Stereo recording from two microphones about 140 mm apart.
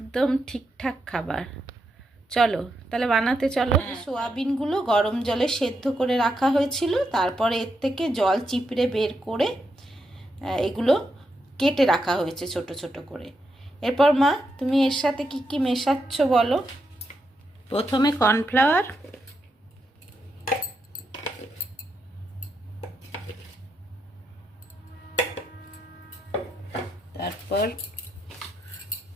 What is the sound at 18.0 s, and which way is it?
Speech, 25° left (ahead or behind).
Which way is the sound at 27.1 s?
90° left.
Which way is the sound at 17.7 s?
45° left (ahead or behind).